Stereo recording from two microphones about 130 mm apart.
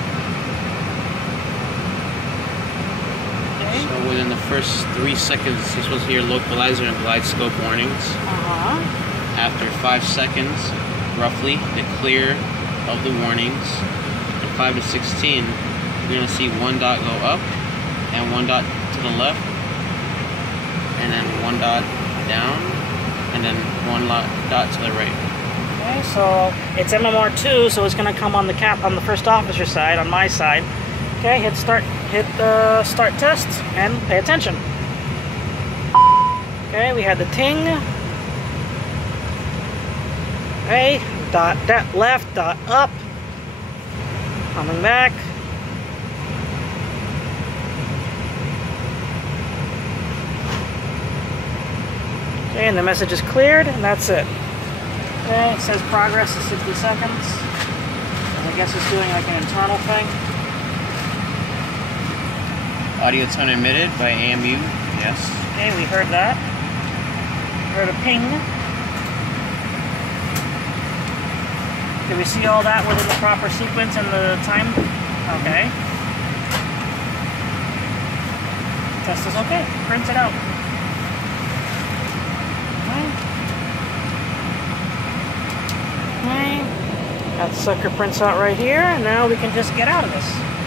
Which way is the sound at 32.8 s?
15° left (ahead or behind).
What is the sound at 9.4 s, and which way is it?
Speech, 70° right (ahead or behind).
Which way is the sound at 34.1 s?
10° right (ahead or behind).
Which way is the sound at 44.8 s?
5° right (ahead or behind).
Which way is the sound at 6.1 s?
50° right (ahead or behind).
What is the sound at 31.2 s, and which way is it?
Speech, 20° right (ahead or behind).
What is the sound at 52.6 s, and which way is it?
Speech, 10° right (ahead or behind).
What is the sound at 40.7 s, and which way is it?
Speech, 5° right (ahead or behind).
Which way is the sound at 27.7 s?
Centre (ahead or behind).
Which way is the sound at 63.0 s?
90° right.